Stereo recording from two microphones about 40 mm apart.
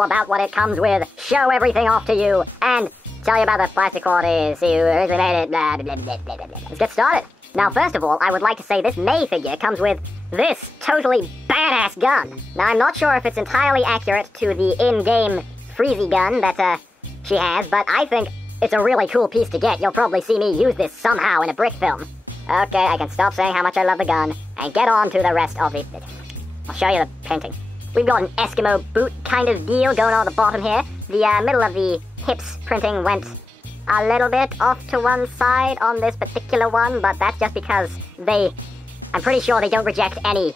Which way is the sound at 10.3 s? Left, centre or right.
Right.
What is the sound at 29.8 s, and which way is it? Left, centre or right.
Speech, right.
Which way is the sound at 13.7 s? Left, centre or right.
Right.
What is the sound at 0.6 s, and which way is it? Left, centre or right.
Speech, right.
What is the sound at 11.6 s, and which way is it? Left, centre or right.
Speech, right.